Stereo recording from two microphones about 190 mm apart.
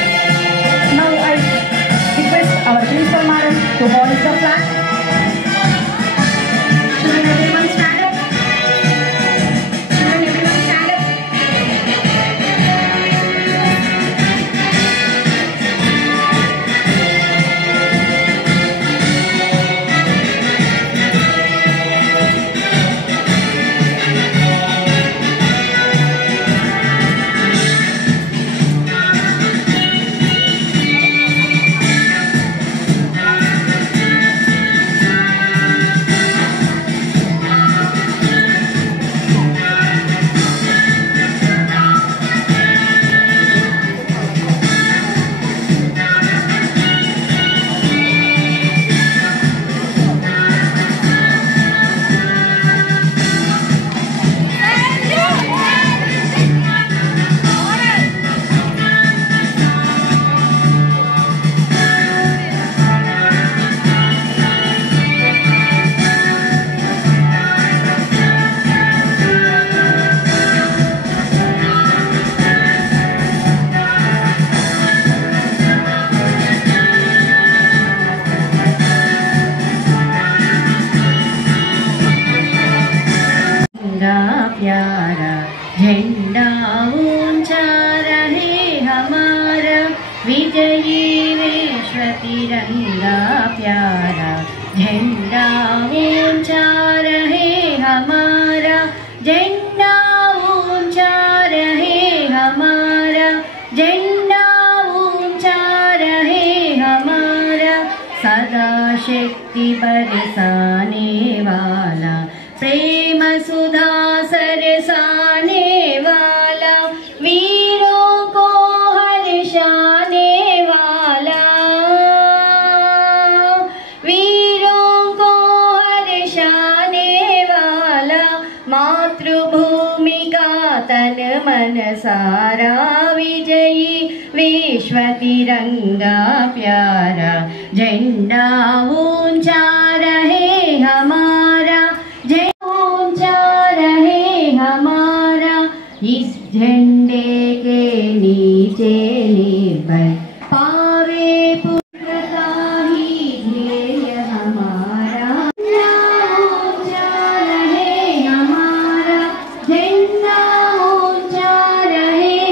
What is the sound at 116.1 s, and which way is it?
Child singing, 50° right (ahead or behind).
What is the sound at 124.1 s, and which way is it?
Female singing, 45° right (ahead or behind).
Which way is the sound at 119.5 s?
25° right (ahead or behind).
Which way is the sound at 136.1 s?
50° right (ahead or behind).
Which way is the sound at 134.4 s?
45° right (ahead or behind).